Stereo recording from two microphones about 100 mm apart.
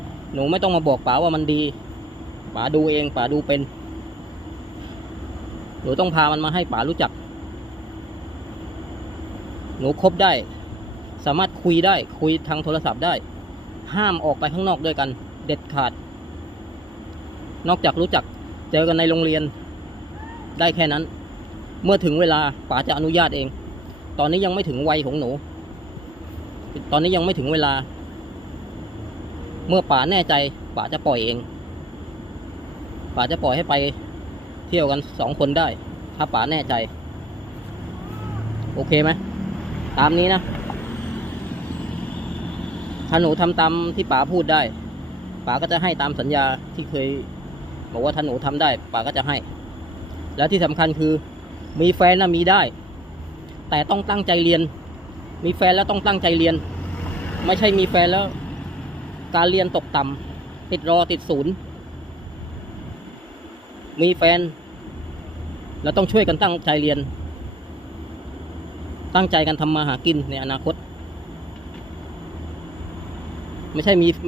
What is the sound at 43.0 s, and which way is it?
Speech, 40° right (ahead or behind).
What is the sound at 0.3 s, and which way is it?
Speech, 70° right (ahead or behind).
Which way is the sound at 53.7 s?
50° right (ahead or behind).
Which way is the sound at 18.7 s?
45° right (ahead or behind).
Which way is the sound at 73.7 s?
45° right (ahead or behind).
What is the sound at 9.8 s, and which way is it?
Speech, 50° right (ahead or behind).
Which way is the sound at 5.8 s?
55° right (ahead or behind).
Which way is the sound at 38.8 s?
45° right (ahead or behind).